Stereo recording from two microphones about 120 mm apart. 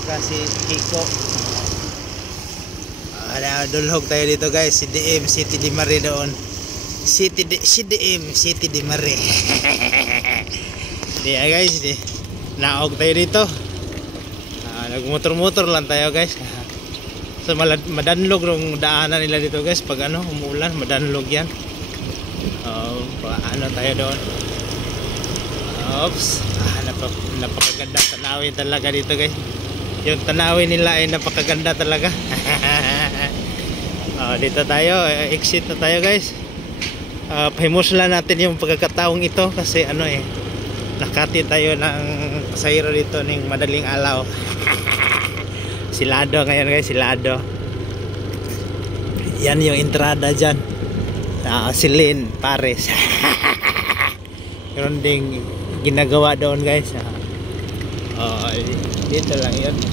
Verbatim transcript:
Kasi Kiko. Uh, dulhog tayo dito guys. C D M, City de Mare doon. City de, C D M, City de Mare. Di ya guys, di. Naog tayo dito. Uh, Nagmotor-motor lang tayo guys. So madanlog yung daanan nila dito guys. Pag ano, umuulan, madanlog yan. Uh, ano tayo doon. Oops. Ah, napap napakaganda tanawin talaga dito guys. Yung tanawin nila ay napakaganda talaga. uh, Dito tayo, exit na tayo guys. uh, Pahimuslan natin yung pagkakataong ito. Kasi ano eh, nakati tayo ng pasahero dito ng madaling alaw. Silado ngayon guys, silado. Yan yung entrada dyan. uh, Silin, Paris. Meron ding ginagawa doon guys. uh, uh, Dito lang yun.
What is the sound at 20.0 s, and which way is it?
Speech, 30° left (ahead or behind).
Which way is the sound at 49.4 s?
20° left (ahead or behind).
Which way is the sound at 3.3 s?
25° left (ahead or behind).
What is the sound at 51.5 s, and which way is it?
Speech, 30° left (ahead or behind).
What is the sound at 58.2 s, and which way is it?
Speech, 40° left (ahead or behind).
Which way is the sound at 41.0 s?
30° left (ahead or behind).